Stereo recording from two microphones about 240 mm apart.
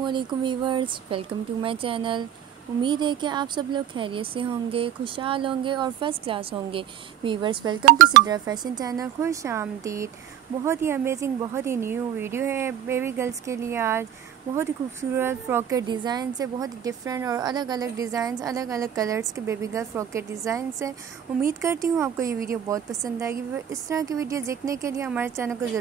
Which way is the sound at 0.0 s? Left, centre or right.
Centre.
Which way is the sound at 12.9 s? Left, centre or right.
Centre.